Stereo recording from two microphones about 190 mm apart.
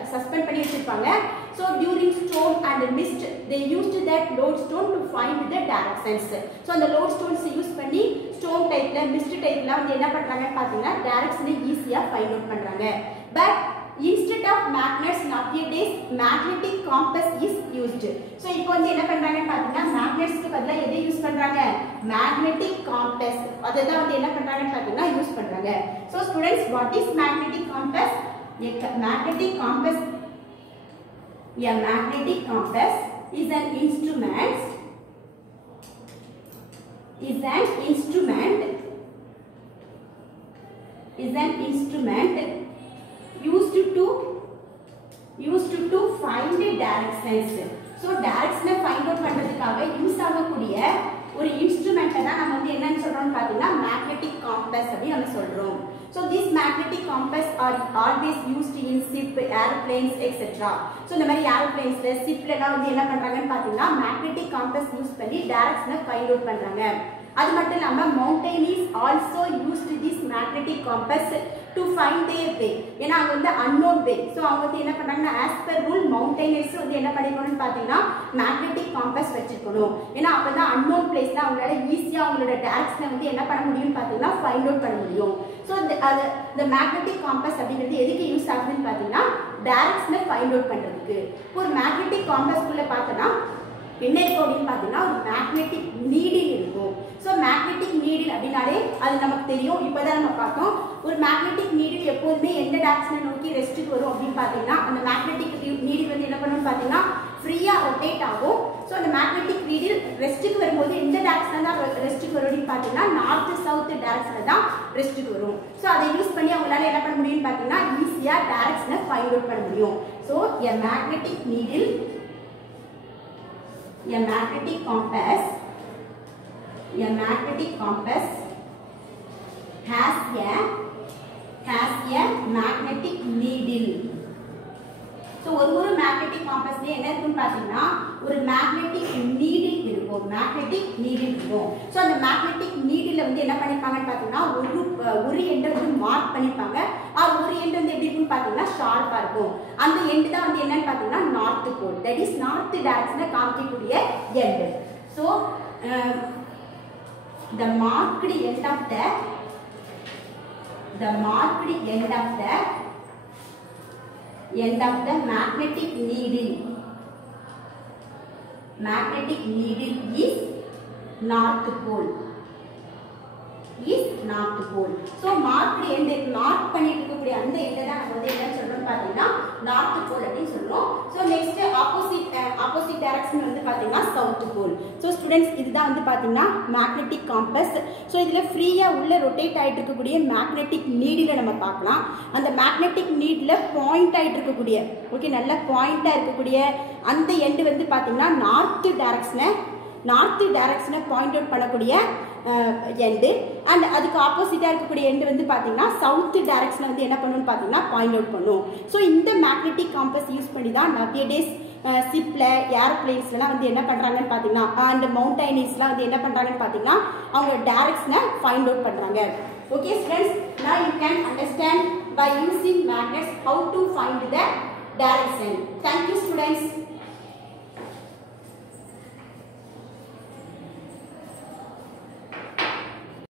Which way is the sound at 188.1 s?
35° left (ahead or behind).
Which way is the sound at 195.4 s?
30° left (ahead or behind).